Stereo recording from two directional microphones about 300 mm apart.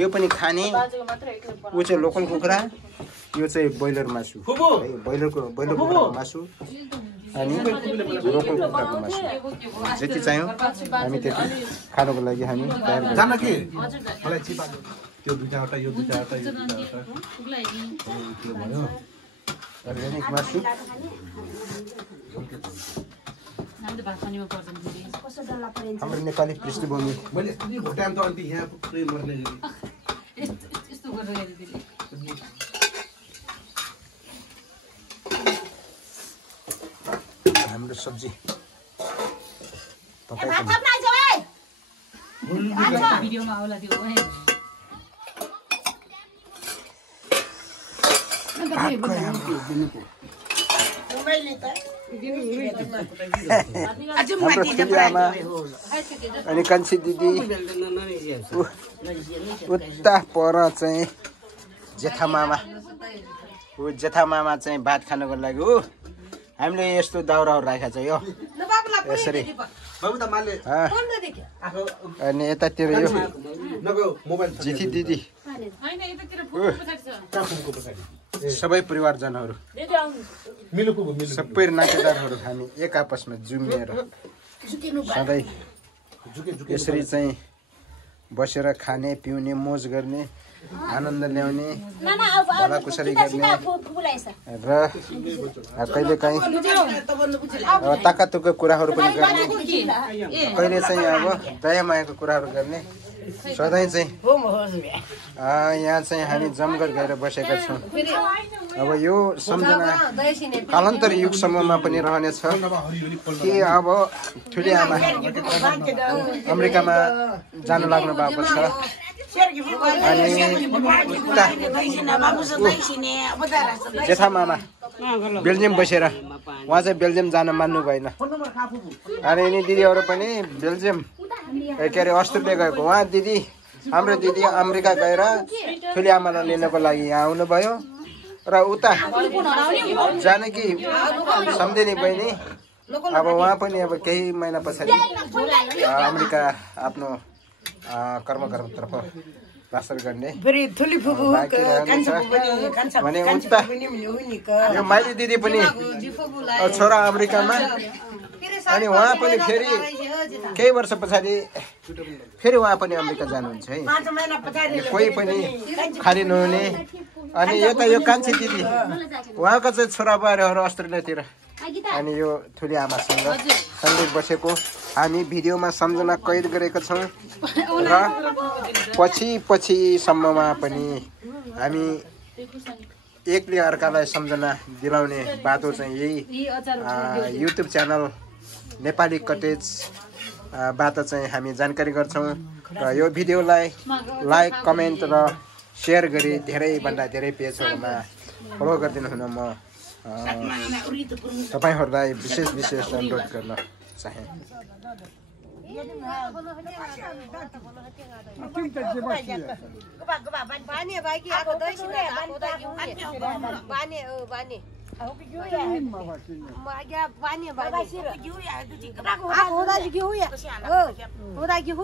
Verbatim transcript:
यो पनि खाने उ चाहिँ लोकल कुखुरा यो चाहिँ ब्रोइलर मासु ब्रोइलरको ब्रोइलर कुखुराको मासु अनि लोकल कुखुराको मासु जति चाहियो हामी त्यति खानको लागि हामी तयार जान के मलाई चिपा त्यो दुईटा यो दुईटा यो दुईटा के भयो अर्ग्यानिक मासु हाम्रो नेपाली पृष्ठभूमि मैले यस्तो टाइम त अन्ति यहाँ पुरै मर्ने गरी यस्तो यस्तो गरेर दिले हाम्रो सब्जी तपाईको भात खाइ जाऊ है भिडियोमा आउला दियो है अनि कान्छी दिदी उता पर चाहिँ जेठा मामा ऊ जेठा मामा चाहिँ भात खानको लागि हो हामीले यस्तो दाउराहरू राखेको छ यो यसरी अनि यतातिर यो जेठी दिदी सबै परिवारजनहरू सबै नातेदारहरू हामी एक आपसमा जुमिएर सधैँ यसरी चाहिँ बसेर खाने पिउने मोज गर्ने आनन्द ल्याउने भलाकुसारी गर्ने र कहिलेकाहीँ अब ताकातुका कुराहरू पनि गर्ने कहिले चाहिँ अब दया मायाको कुराहरू गर्ने सधैँ चाहिँ यहाँ चाहिँ हामी जमघट गएर बसेका छौँ। अब यो सम्झना कालान्तर युगसम्ममा पनि रहनेछ कि अब ठुली आमा अमेरिकामा जानु लाग्नु भएको छ अनि जेठा मामा बेल्जियम बसेर उहाँ चाहिँ बेल्जियम जान मान्नु भएन अनि यिनी दिदीहरू पनि बेल्जियम के अरे अस्ट्रेलिया गएको उहाँ दिदी हाम्रो दिदी अमेरिका गएर ठुली आमालाई लिनको लागि यहाँ आउनुभयो र उता जानकी सम्झिने बहिनी अब उहाँ पनि अब केही महिना पछाडि अमेरिका आफ्नो कर्मकर्मतर्फ ट्रान्सफर गर्ने भने उता यो माइली दिदी पनि छोरा अमेरिकामा अनि उहाँ पनि फेरि केही वर्ष पछाडि फेरि उहाँ पनि अमेरिका जानुहुन्छ है कोही पनि खाली नहुने अनि यता यो कान्छी दिदी उहाँको चाहिँ छोरा बुहारीहरू अस्ट्रेलियातिर अनि यो ठुली आमासँग सँगै बसेको हामी भिडियोमा सम्झना कैद गरेका छौँ र पछि पछिसम्ममा पनि हामी एकले अर्कालाई सम्झना दिलाउने बाटो चाहिँ यही युट्युब च्यानल नेपाली कटेज बाट चाहिँ हामी जानकारी गर्छौँ र यो भिडियोलाई लाइक कमेन्ट र सेयर गरी धेरैभन्दा धेरै पेजहरूमा फलो गरिदिनु हुन म तपाईहरुलाई विशेष विशेष अनुरोध गर्न चाहे।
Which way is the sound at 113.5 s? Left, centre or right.
Centre.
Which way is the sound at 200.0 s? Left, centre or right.
Centre.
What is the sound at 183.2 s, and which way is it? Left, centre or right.
A man's voice, centre.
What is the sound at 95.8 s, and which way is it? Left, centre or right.
Speech, centre.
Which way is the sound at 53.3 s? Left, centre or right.
Centre.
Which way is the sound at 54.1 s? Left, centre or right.
Centre.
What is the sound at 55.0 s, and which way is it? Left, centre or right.
Speech, centre.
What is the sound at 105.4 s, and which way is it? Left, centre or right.
Speech, centre.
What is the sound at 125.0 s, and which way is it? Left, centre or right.
Speech, left.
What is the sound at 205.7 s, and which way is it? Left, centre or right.
Speech, centre.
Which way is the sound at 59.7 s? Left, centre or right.
Centre.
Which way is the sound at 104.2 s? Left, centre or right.
Left.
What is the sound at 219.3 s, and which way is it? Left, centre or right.
Speech, centre.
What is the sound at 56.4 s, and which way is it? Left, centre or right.
A man's voice, centre.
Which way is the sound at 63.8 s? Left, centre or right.
Centre.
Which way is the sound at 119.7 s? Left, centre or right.
Left.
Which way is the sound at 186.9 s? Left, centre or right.
Centre.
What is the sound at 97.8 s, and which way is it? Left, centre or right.
Speech, centre.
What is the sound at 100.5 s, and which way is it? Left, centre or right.
Speech, centre.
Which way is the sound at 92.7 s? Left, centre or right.
Centre.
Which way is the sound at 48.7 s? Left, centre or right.
Centre.